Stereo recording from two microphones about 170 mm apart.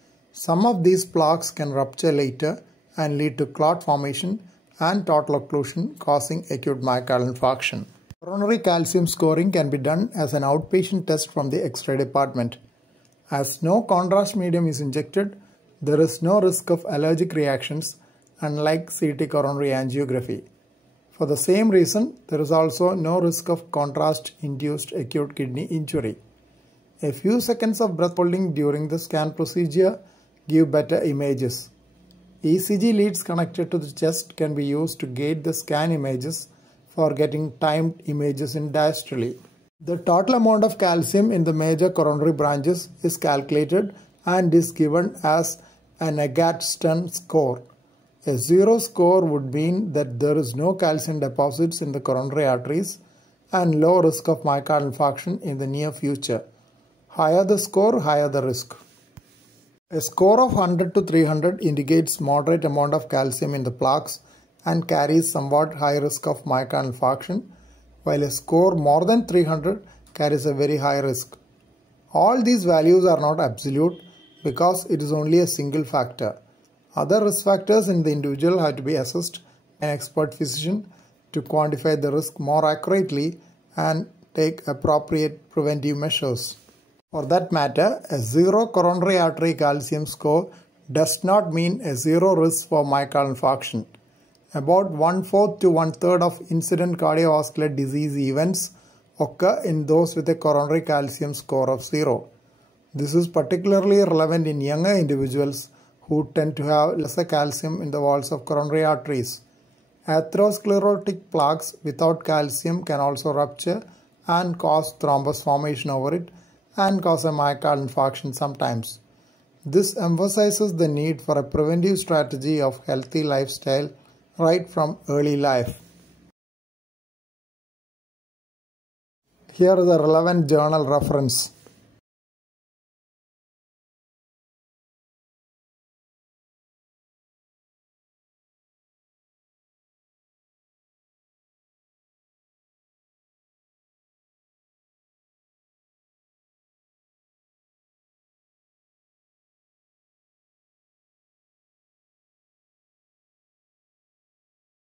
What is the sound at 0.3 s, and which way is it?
Speech, 25° left (ahead or behind).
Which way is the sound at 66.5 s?
15° left (ahead or behind).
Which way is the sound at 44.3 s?
20° left (ahead or behind).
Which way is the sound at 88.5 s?
20° left (ahead or behind).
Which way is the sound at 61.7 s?
25° left (ahead or behind).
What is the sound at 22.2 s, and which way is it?
Speech, 15° left (ahead or behind).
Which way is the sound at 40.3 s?
35° left (ahead or behind).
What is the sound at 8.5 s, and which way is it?
Speech, 25° left (ahead or behind).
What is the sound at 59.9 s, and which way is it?
Speech, 25° left (ahead or behind).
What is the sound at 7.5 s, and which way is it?
Speech, centre (ahead or behind).